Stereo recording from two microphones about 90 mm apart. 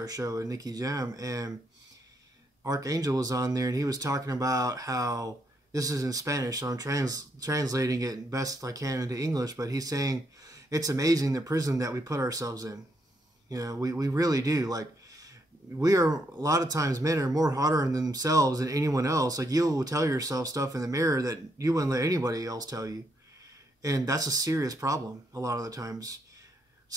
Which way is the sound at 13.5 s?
40° right (ahead or behind).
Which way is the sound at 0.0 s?
40° right (ahead or behind).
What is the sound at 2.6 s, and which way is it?
Speech, 40° right (ahead or behind).